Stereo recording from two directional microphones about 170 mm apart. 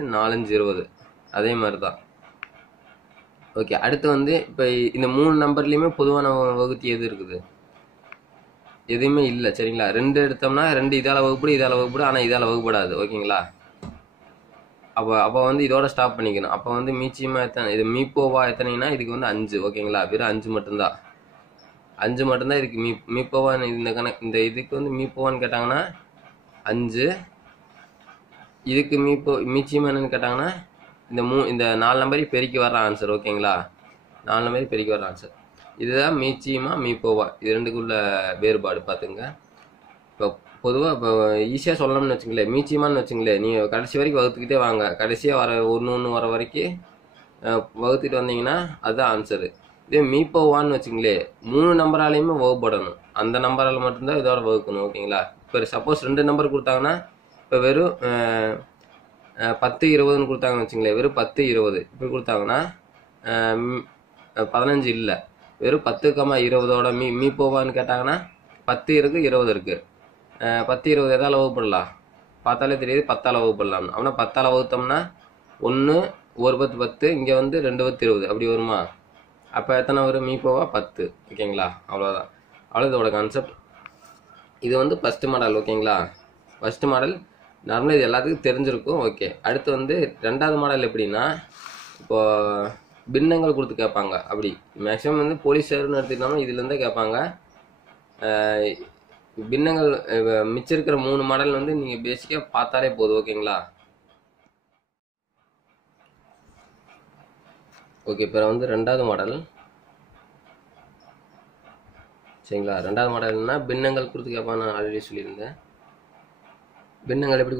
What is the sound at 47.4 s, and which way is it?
Speech, 25° left (ahead or behind).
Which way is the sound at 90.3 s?
20° left (ahead or behind).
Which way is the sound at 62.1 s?
15° left (ahead or behind).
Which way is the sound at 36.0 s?
25° left (ahead or behind).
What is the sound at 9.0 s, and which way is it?
Speech, 20° left (ahead or behind).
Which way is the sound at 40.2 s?
25° left (ahead or behind).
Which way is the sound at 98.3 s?
25° left (ahead or behind).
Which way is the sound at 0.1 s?
25° left (ahead or behind).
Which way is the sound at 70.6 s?
20° left (ahead or behind).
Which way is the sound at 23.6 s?
25° left (ahead or behind).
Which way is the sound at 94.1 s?
25° left (ahead or behind).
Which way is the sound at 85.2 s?
30° left (ahead or behind).